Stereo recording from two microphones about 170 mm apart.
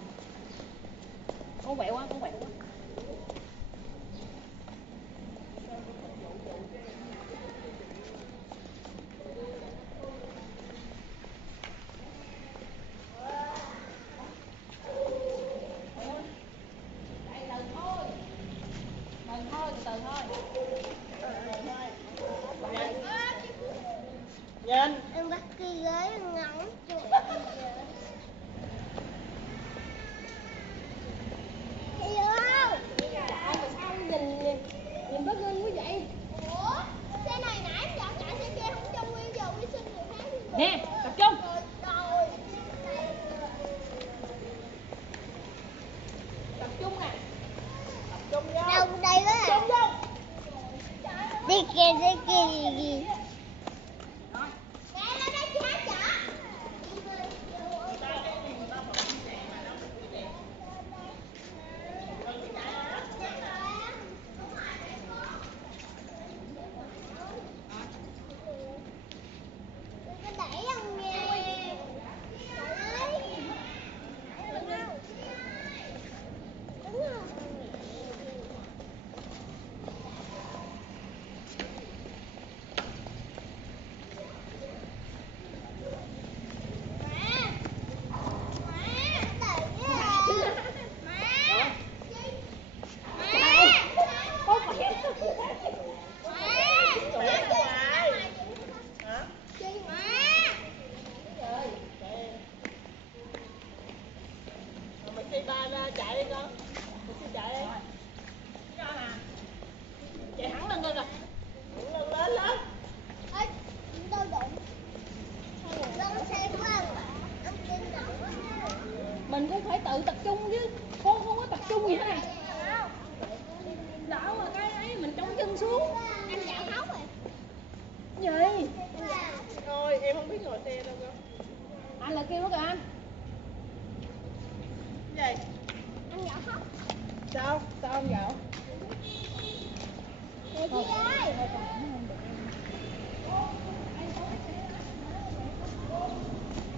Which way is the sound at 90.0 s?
10° right (ahead or behind).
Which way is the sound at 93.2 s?
65° left (ahead or behind).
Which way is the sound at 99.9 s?
60° left (ahead or behind).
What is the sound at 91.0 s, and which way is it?
Children playing, 90° left.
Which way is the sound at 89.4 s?
25° right (ahead or behind).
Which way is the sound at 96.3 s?
30° left (ahead or behind).